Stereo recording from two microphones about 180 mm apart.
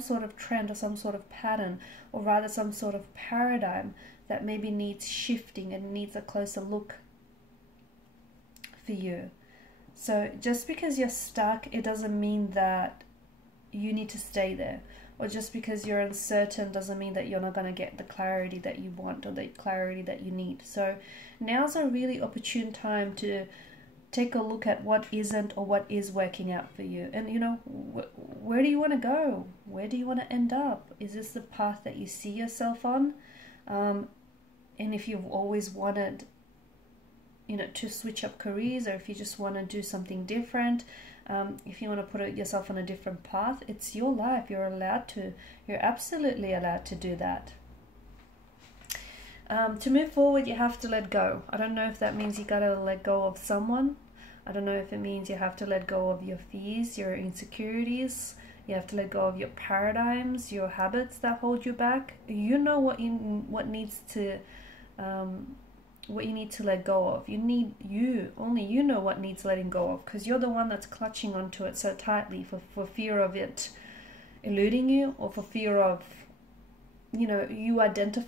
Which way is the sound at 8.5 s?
50° right (ahead or behind).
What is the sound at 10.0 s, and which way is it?
A woman's voice, 50° right (ahead or behind).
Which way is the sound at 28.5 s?
50° right (ahead or behind).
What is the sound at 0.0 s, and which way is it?
A woman's voice, 50° right (ahead or behind).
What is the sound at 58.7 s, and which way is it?
Speech, 45° right (ahead or behind).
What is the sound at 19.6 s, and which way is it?
Speech, 45° right (ahead or behind).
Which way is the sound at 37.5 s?
45° right (ahead or behind).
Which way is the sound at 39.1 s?
50° right (ahead or behind).